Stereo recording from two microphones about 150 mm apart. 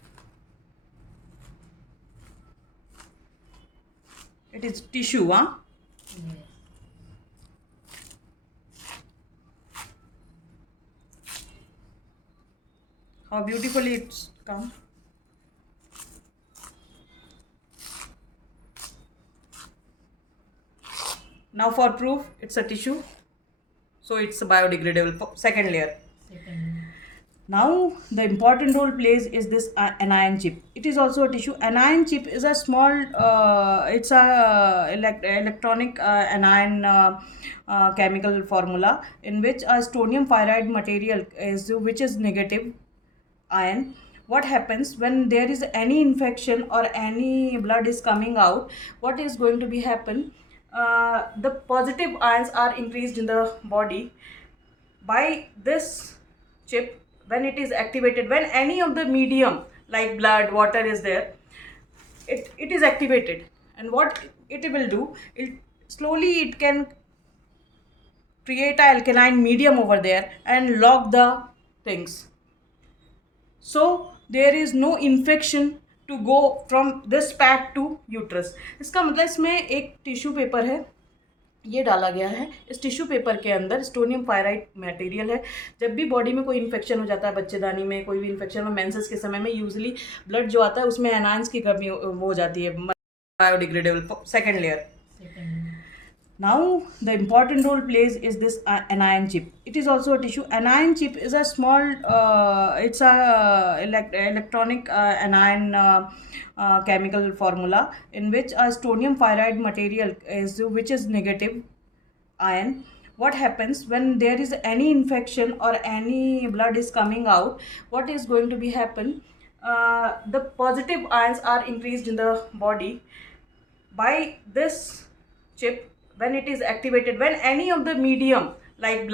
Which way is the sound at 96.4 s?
55° left (ahead or behind).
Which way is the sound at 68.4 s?
90° left.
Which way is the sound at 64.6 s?
60° left (ahead or behind).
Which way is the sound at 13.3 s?
90° left.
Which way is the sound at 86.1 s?
25° left (ahead or behind).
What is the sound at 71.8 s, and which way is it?
A woman's voice, 35° left (ahead or behind).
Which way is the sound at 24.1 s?
90° left.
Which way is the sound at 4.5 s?
70° left (ahead or behind).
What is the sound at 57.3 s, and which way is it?
Speech, 10° left (ahead or behind).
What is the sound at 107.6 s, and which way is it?
A woman's voice, 60° left (ahead or behind).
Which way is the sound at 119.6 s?
10° left (ahead or behind).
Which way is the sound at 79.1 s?
55° left (ahead or behind).